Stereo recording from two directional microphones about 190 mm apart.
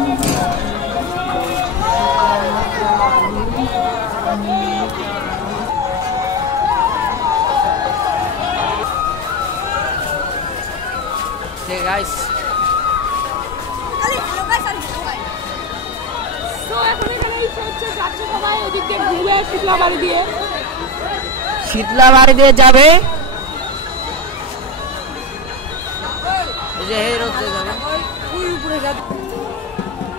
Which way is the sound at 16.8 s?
25° right (ahead or behind).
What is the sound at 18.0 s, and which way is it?
Speech, 20° right (ahead or behind).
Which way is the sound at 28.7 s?
40° right (ahead or behind).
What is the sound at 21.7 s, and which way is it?
Speech, 15° right (ahead or behind).